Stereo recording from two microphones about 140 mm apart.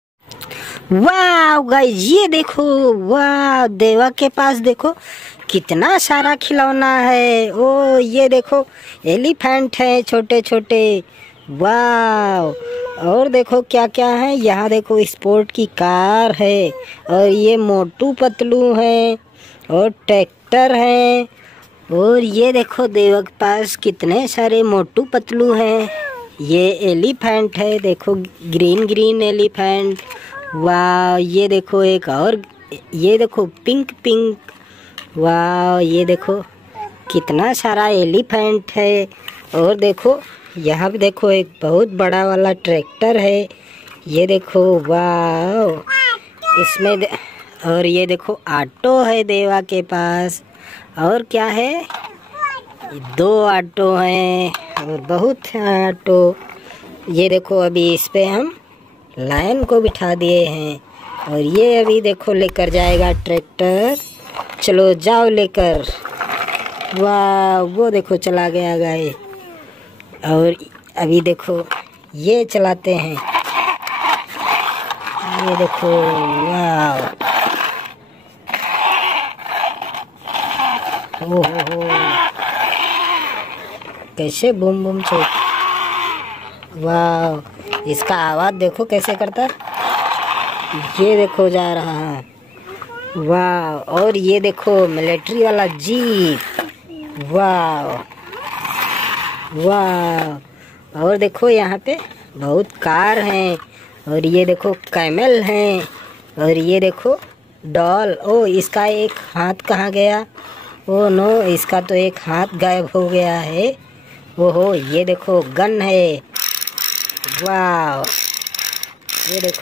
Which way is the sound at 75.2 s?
5° left (ahead or behind).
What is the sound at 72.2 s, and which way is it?
Speech, 5° right (ahead or behind).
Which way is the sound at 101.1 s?
Centre (ahead or behind).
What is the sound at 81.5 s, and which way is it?
Speech, 45° right (ahead or behind).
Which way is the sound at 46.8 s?
10° right (ahead or behind).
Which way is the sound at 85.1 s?
55° right (ahead or behind).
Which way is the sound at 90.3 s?
45° right (ahead or behind).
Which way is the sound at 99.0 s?
35° right (ahead or behind).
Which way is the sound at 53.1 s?
5° right (ahead or behind).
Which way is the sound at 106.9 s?
15° left (ahead or behind).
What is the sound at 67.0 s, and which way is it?
Speech, 5° left (ahead or behind).